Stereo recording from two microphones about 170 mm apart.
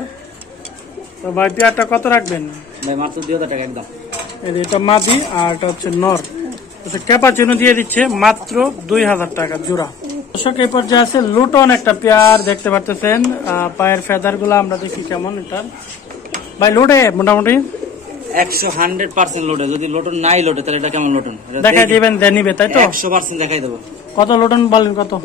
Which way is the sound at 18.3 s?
60° right (ahead or behind).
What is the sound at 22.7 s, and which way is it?
Speech, 55° right (ahead or behind).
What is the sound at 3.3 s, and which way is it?
Speech, 45° right (ahead or behind).